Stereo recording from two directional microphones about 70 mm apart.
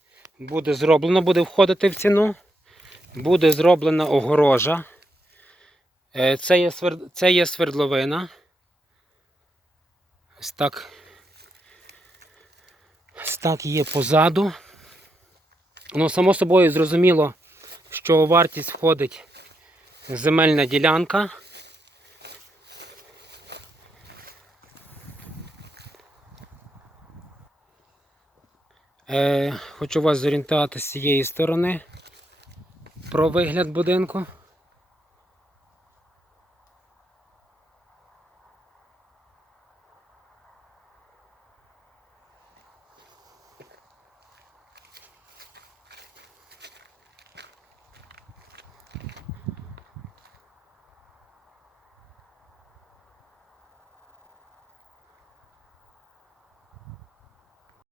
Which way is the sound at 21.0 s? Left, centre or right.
Centre.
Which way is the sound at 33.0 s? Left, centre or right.
Centre.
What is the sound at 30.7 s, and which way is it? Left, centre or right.
Speech, left.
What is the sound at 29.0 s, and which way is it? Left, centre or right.
Speech, centre.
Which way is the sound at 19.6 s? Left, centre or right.
Centre.